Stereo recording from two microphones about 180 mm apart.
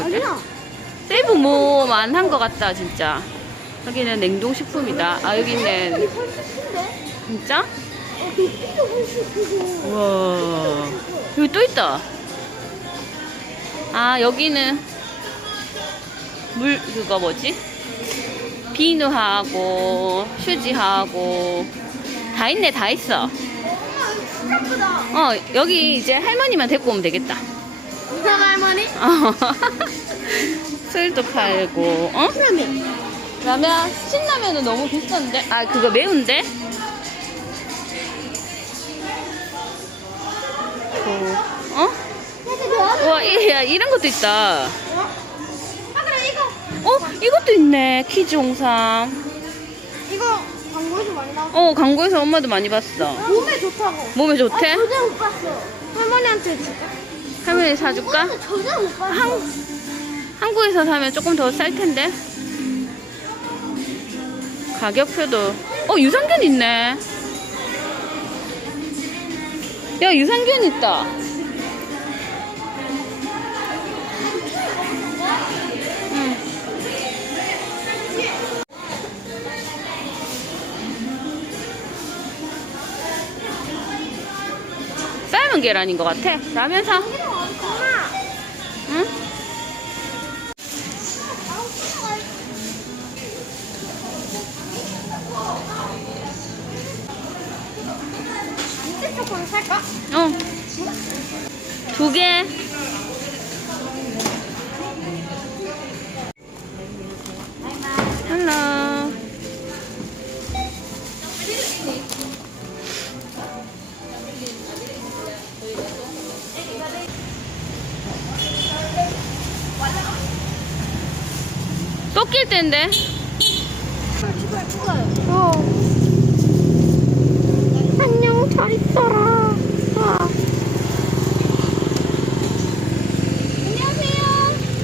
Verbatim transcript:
아니야. 세이브 뭐만 한 것 같다 진짜. 여기는 냉동식품이다. 아 여기는 진짜? 우와 여기 또 있다. 아 여기는 물 그거 뭐지? 비누하고 휴지하고 다 있네. 다 있어. 어 여기 이제 할머니만 데리고 오면 되겠다. 이상 할머니? 어. 술도 팔고. 어? 라면. 라면 신라면은 너무 비싼데. 아 그거 매운데? 어? 와 야, 이런 것도 있다. 아 그래 이거. 어 이것도 있네. 키즈 홍삼. 이거 광고에서 많이 나왔어. 어 광고에서 엄마도 많이 봤어. 몸에 좋다고. 몸에 좋대? 아, 전혀 못 봤어. 할머니한테 줄까? 할머니 사줄까? 전혀 못 봤어. 한, 한국에서 사면 조금 더 쌀 텐데. 가격표도. 어 유산균 있네. 야 유산균 있다. 응. 삶은 계란인 것 같아. 라면 사. 응? 초코는 살까? 어. 두 개. 헬로. 또 낄 텐데. 어. 안녕, 잘 있어라. 와.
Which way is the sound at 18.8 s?
5° left (ahead or behind).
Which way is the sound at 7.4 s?
10° left (ahead or behind).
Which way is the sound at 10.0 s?
Centre (ahead or behind).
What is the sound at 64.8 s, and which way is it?
Speech, centre (ahead or behind).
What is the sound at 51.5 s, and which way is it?
Speech, 5° left (ahead or behind).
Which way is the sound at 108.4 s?
10° right (ahead or behind).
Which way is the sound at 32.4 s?
45° left (ahead or behind).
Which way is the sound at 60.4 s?
Centre (ahead or behind).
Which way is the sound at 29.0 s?
Centre (ahead or behind).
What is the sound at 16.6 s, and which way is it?
Speech, centre (ahead or behind).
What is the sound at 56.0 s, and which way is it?
Speech, 35° left (ahead or behind).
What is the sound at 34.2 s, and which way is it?
Speech, 25° left (ahead or behind).